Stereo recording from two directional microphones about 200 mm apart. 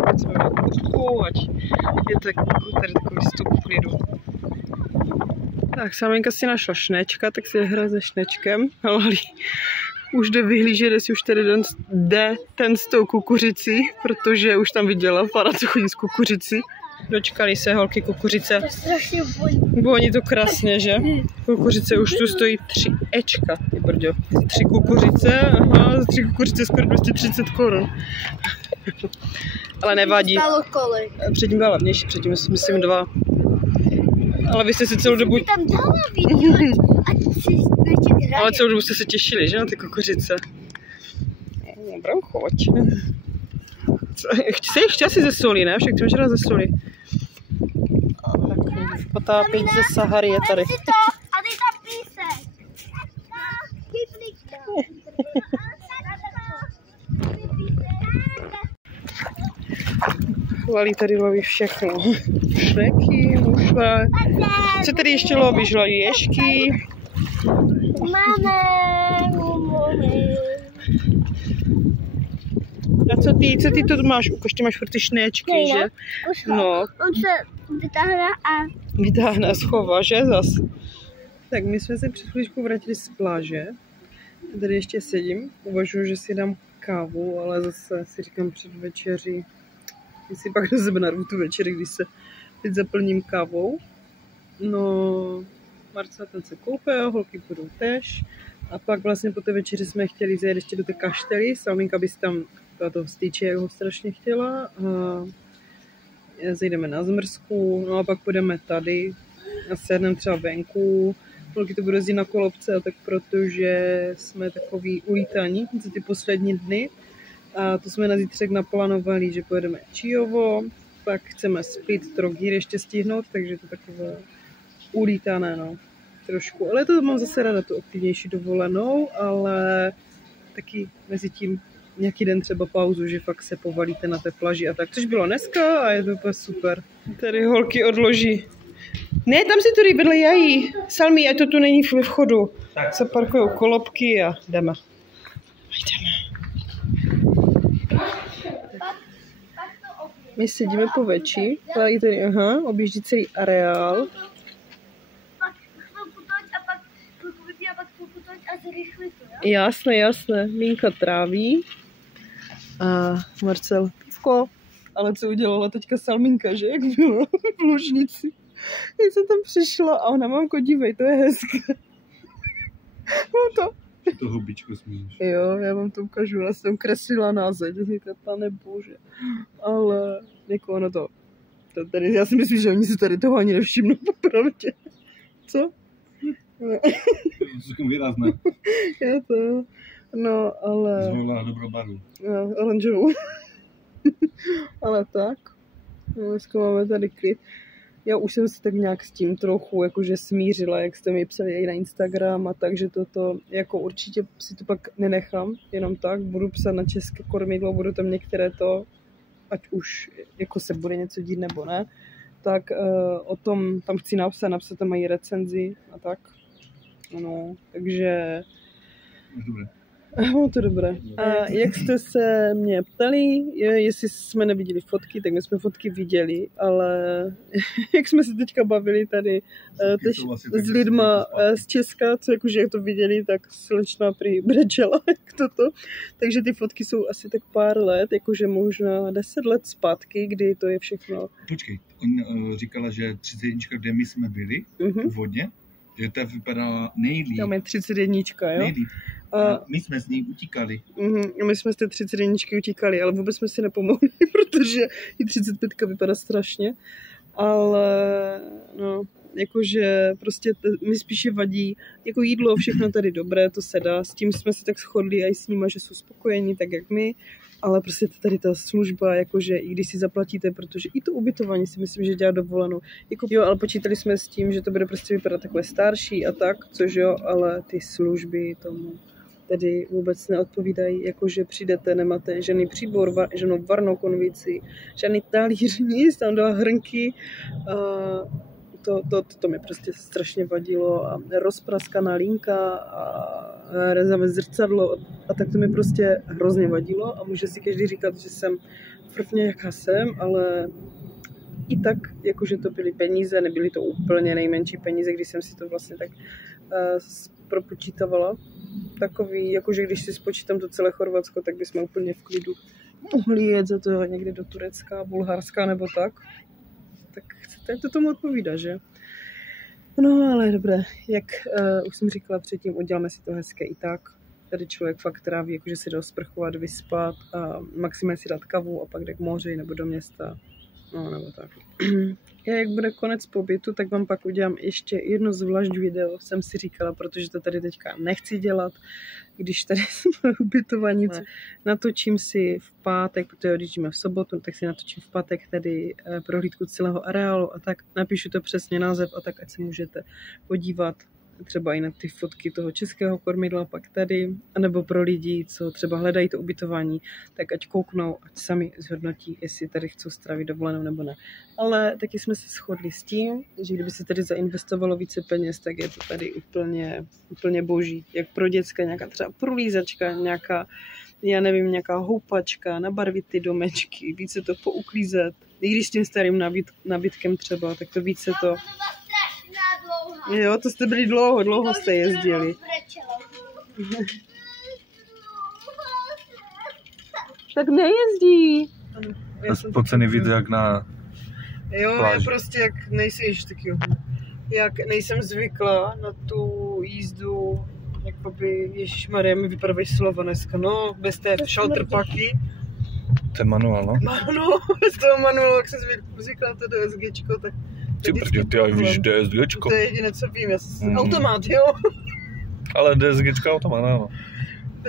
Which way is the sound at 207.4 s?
15° right (ahead or behind).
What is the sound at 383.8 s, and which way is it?
Speech, 15° right (ahead or behind).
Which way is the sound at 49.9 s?
5° right (ahead or behind).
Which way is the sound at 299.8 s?
10° right (ahead or behind).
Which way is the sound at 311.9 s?
15° right (ahead or behind).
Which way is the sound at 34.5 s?
5° right (ahead or behind).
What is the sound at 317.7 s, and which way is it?
Speech, 10° right (ahead or behind).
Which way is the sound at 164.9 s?
30° right (ahead or behind).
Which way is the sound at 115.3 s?
5° right (ahead or behind).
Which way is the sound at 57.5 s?
40° right (ahead or behind).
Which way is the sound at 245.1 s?
55° left (ahead or behind).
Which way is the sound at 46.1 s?
10° right (ahead or behind).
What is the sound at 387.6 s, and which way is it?
Speech, 5° left (ahead or behind).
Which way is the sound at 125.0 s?
5° right (ahead or behind).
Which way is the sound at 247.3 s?
Centre (ahead or behind).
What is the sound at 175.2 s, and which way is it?
Speech, 15° right (ahead or behind).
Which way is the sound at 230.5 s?
10° right (ahead or behind).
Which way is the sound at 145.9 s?
10° right (ahead or behind).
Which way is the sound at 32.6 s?
5° right (ahead or behind).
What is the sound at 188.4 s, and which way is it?
Speech, 45° right (ahead or behind).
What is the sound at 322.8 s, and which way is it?
Speech, 10° right (ahead or behind).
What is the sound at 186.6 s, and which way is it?
Speech, 45° right (ahead or behind).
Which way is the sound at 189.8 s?
10° right (ahead or behind).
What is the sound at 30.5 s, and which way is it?
Speech, 15° right (ahead or behind).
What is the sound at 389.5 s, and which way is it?
Speech, 10° right (ahead or behind).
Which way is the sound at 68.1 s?
30° right (ahead or behind).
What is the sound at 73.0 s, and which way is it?
Speech, 15° right (ahead or behind).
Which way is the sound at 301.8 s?
10° right (ahead or behind).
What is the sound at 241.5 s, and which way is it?
Speech, 50° left (ahead or behind).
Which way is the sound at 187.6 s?
25° left (ahead or behind).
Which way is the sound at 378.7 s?
25° right (ahead or behind).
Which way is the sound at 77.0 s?
20° right (ahead or behind).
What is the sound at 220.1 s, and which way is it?
Speech, 5° right (ahead or behind).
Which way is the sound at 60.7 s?
5° right (ahead or behind).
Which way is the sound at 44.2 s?
5° right (ahead or behind).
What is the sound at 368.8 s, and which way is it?
Speech, 5° left (ahead or behind).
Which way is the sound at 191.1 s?
50° left (ahead or behind).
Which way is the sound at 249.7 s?
50° left (ahead or behind).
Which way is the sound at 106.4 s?
5° right (ahead or behind).